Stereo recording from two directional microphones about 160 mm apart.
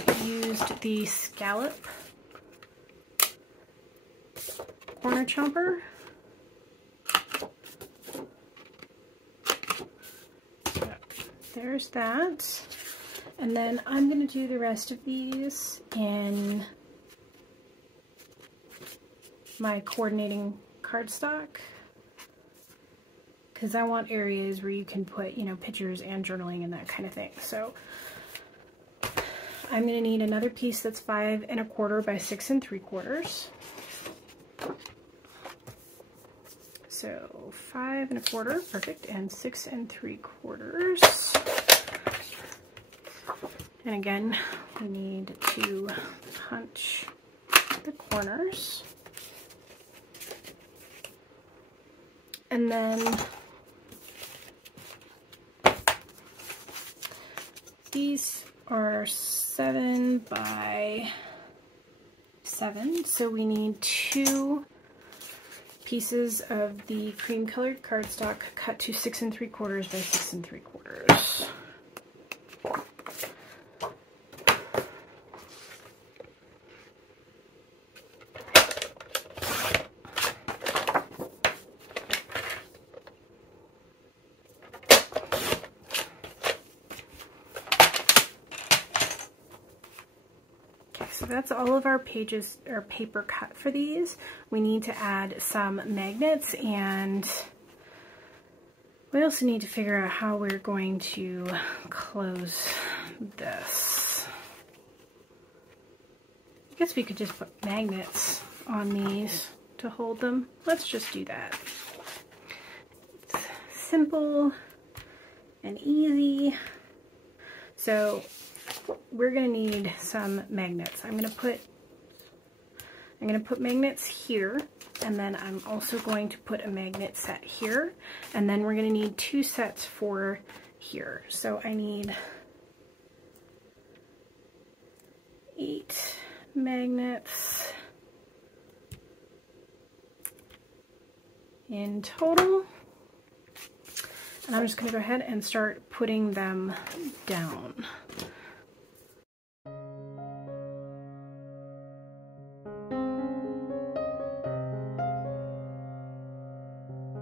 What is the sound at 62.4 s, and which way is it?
Speech, 30° right (ahead or behind).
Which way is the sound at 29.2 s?
35° right (ahead or behind).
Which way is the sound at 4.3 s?
25° right (ahead or behind).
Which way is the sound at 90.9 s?
15° right (ahead or behind).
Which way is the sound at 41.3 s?
Centre (ahead or behind).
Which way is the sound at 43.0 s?
10° right (ahead or behind).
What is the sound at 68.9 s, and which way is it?
Speech, 5° right (ahead or behind).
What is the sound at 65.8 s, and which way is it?
Speech, 25° right (ahead or behind).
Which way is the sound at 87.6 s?
5° left (ahead or behind).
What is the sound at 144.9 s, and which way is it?
Speech, 15° right (ahead or behind).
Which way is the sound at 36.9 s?
20° right (ahead or behind).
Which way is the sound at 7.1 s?
15° right (ahead or behind).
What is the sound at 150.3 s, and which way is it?
Music, centre (ahead or behind).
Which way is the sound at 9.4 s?
20° right (ahead or behind).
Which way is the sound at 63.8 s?
5° right (ahead or behind).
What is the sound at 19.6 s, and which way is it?
Speech, 25° right (ahead or behind).